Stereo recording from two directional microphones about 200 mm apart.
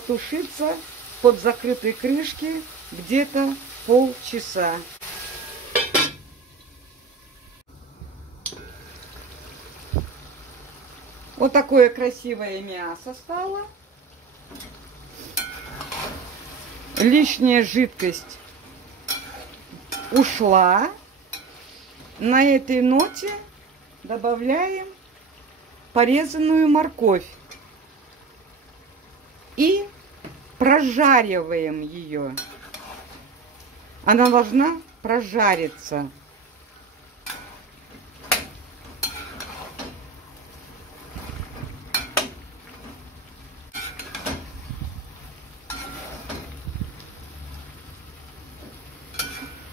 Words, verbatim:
тушиться под закрытой крышкой где-то полчаса. Вот такое красивое мясо стало. Лишняя жидкость ушла. На этой ноте добавляем порезанную морковь и прожариваем ее. Она должна прожариться.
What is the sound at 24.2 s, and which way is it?
Speech, 40° right (ahead or behind).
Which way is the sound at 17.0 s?
40° right (ahead or behind).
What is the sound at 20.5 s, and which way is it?
Speech, 40° right (ahead or behind).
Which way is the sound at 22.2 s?
40° right (ahead or behind).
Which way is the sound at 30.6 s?
40° right (ahead or behind).